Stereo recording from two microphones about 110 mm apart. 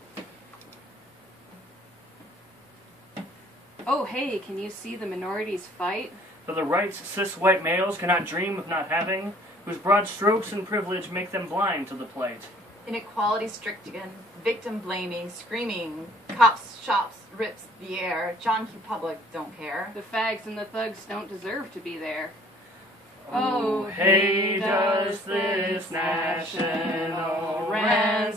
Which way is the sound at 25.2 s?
20° right (ahead or behind).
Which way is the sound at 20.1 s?
5° left (ahead or behind).